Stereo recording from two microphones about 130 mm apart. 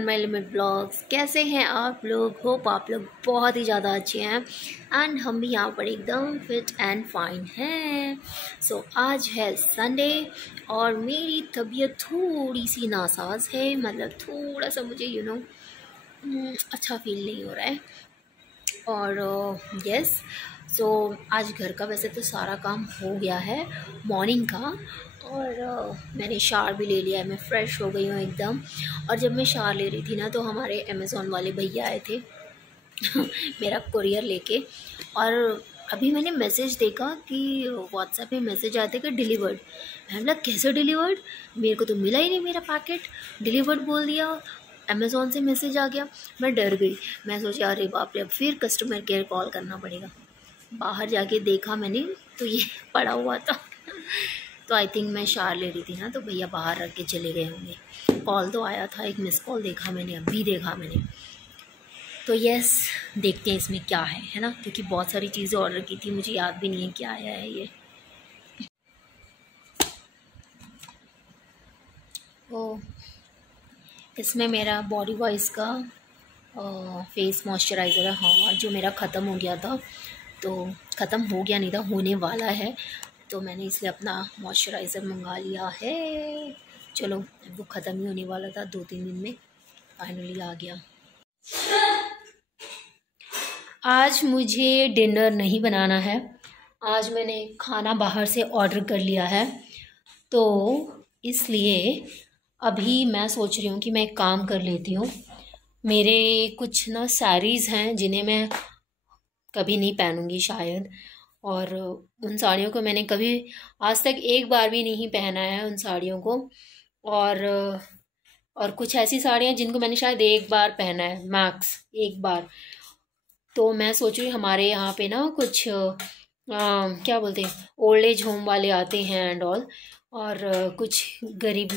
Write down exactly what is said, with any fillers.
My limit blogs. कैसे हैं आप लोग? होप आप लोग बहुत ही ज़्यादा अच्छे हैं एंड हम भी यहाँ पर एकदम फिट एंड फाइन हैं। सो so, आज है संडे और मेरी तबीयत थोड़ी सी नासाज है, मतलब थोड़ा सा मुझे यू नो अच्छा फील नहीं हो रहा है। और यस सो so, आज घर का वैसे तो सारा काम हो गया है मॉर्निंग का, और uh, मैंने शावर भी ले लिया है, मैं फ़्रेश हो गई हूँ एकदम। और जब मैं शावर ले रही थी ना तो हमारे अमेज़ॉन वाले भैया आए थे मेरा कुरियर लेके, और अभी मैंने मैसेज देखा कि व्हाट्सएप में मैसेज आते कि डिलीवर्ड। मैं बोला कैसे डिलीवर्ड, मेरे को तो मिला ही नहीं, मेरा पैकेट डिलीवर्ड बोल दिया, अमेज़ॉन से मैसेज आ गया। मैं डर गई, मैं सोचा अरे बाप रे, अब फिर कस्टमर केयर कॉल करना पड़ेगा। बाहर जाके देखा मैंने तो ये पड़ा हुआ था तो आई थिंक मैं शावर ले रही थी ना तो भैया बाहर रख के चले गए होंगे। कॉल तो आया था, एक मिस कॉल देखा मैंने, अभी देखा मैंने। तो यस देखते हैं इसमें क्या है है ना, क्योंकि बहुत सारी चीज़ें ऑर्डर की थी, मुझे याद भी नहीं है क्या आया है ये। ओ इसमें मेरा बॉडी वॉइस का फेस मॉइस्चराइज़र है, हाँ, जो मेरा ख़त्म हो गया था। तो ख़त्म हो गया नहीं था, होने वाला है, तो मैंने इसलिए अपना मॉइस्चराइज़र मंगा लिया है। चलो वो ख़त्म ही होने वाला था, दो तीन दिन में फाइनली आ गया। आज मुझे डिनर नहीं बनाना है, आज मैंने खाना बाहर से ऑर्डर कर लिया है, तो इसलिए अभी मैं सोच रही हूँ कि मैं एक काम कर लेती हूँ। मेरे कुछ ना साड़ीज़ हैं जिन्हें मैं कभी नहीं पहनूँगी शायद, और उन साड़ियों को मैंने कभी आज तक एक बार भी नहीं पहना है उन साड़ियों को, और और कुछ ऐसी साड़ियाँ जिनको मैंने शायद एक बार पहना है, मैक्स एक बार। तो मैं सोच रही हूँ हमारे यहाँ पे ना कुछ आ, क्या बोलते हैं ओल्ड एज होम वाले आते हैं एंड ऑल, और कुछ गरीब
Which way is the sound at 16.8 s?
5° right (ahead or behind).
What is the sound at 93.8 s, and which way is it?
A woman's voice, 10° right (ahead or behind).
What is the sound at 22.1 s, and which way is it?
A woman's voice, 5° right (ahead or behind).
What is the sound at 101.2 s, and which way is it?
A woman's voice, 15° right (ahead or behind).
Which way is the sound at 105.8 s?
15° right (ahead or behind).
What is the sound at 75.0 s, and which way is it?
A woman's voice, 15° right (ahead or behind).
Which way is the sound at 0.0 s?
15° right (ahead or behind).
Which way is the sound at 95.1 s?
5° right (ahead or behind).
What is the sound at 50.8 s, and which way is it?
A woman's voice, 15° right (ahead or behind).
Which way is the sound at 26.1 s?
25° right (ahead or behind).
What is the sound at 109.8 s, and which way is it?
A woman's voice, 15° right (ahead or behind).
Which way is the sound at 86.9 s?
15° right (ahead or behind).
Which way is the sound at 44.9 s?
15° right (ahead or behind).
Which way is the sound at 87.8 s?
10° right (ahead or behind).